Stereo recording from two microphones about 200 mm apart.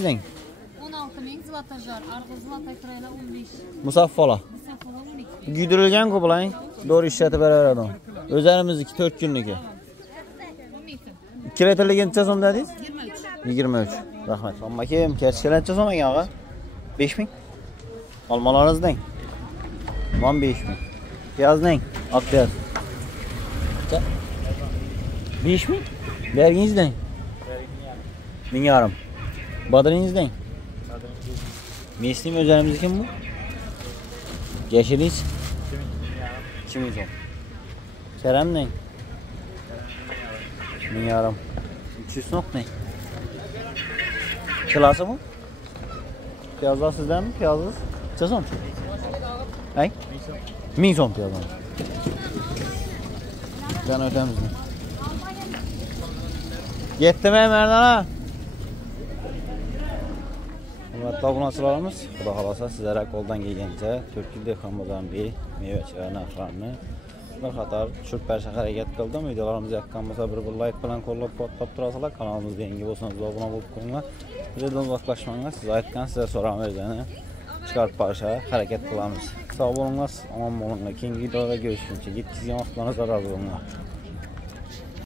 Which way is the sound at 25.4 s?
30° left (ahead or behind).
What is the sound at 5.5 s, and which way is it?
A man's voice, 15° left (ahead or behind).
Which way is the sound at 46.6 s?
10° left (ahead or behind).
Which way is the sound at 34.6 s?
25° left (ahead or behind).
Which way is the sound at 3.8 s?
20° left (ahead or behind).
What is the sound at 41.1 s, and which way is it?
Speech, 15° left (ahead or behind).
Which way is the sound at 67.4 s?
Centre (ahead or behind).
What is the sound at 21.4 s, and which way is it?
Speech, 10° left (ahead or behind).